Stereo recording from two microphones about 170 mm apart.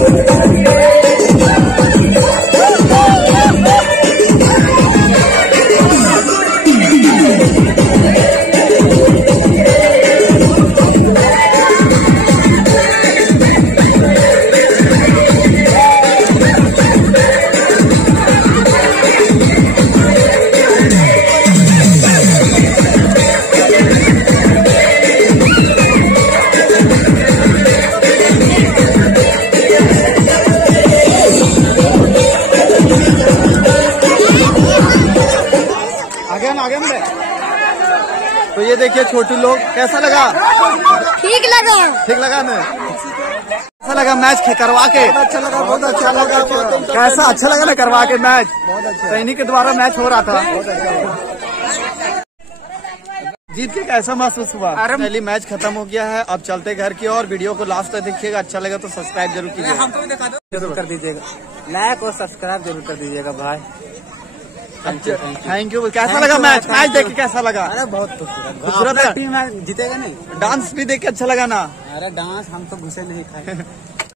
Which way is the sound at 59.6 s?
90° left.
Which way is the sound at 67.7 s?
20° left (ahead or behind).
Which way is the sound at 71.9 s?
25° left (ahead or behind).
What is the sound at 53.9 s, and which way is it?
Speech, 10° left (ahead or behind).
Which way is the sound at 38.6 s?
5° right (ahead or behind).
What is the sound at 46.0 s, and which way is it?
Speech, 20° right (ahead or behind).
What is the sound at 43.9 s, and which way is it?
Speech, centre (ahead or behind).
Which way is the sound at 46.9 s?
15° left (ahead or behind).